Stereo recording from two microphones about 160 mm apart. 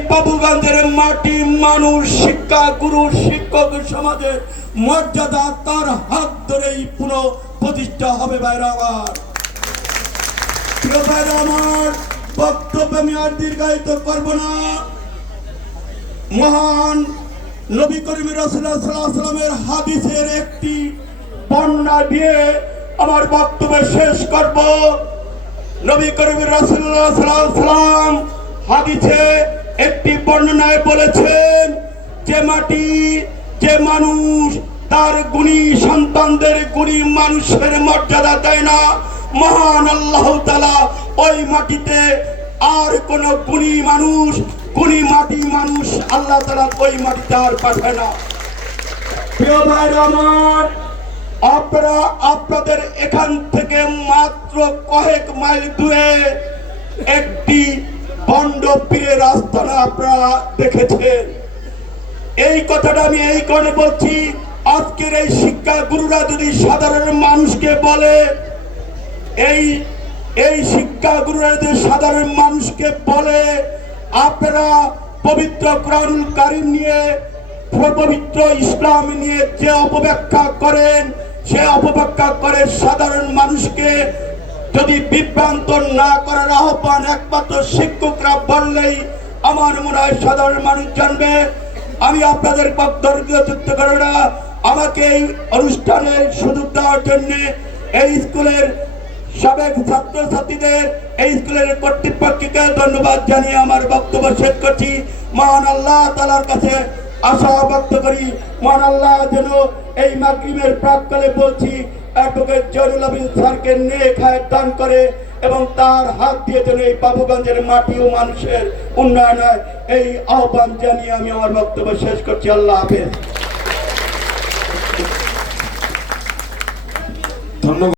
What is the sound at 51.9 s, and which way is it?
Music, 50° left (ahead or behind).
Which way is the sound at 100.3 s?
55° left (ahead or behind).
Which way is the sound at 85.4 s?
50° left (ahead or behind).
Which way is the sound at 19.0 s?
40° left (ahead or behind).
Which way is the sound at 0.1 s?
50° left (ahead or behind).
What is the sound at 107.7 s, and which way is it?
Speech, 55° left (ahead or behind).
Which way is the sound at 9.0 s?
25° left (ahead or behind).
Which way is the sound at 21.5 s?
50° left (ahead or behind).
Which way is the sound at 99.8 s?
35° left (ahead or behind).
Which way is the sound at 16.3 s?
65° right (ahead or behind).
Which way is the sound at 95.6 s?
55° left (ahead or behind).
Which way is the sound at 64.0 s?
55° left (ahead or behind).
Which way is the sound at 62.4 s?
55° left (ahead or behind).